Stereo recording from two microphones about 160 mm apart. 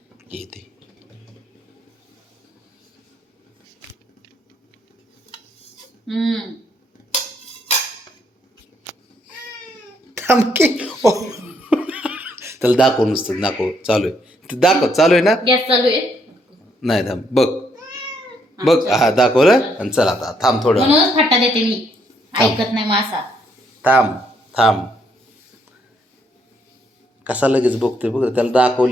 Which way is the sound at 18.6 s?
Centre (ahead or behind).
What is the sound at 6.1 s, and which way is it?
Speech, centre (ahead or behind).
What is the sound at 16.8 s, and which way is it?
Speech, centre (ahead or behind).